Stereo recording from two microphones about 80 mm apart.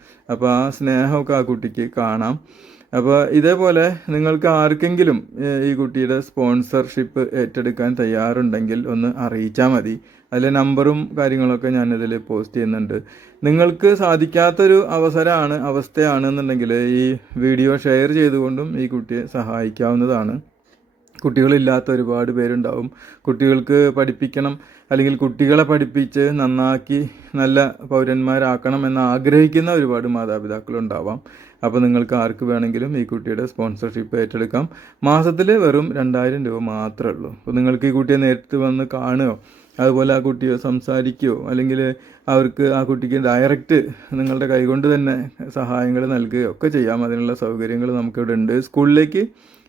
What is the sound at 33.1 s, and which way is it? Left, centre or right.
A man's voice, right.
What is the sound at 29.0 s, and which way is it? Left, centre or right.
Speech, right.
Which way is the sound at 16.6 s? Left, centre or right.
Right.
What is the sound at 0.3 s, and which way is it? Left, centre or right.
Speech, right.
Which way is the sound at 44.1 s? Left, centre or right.
Right.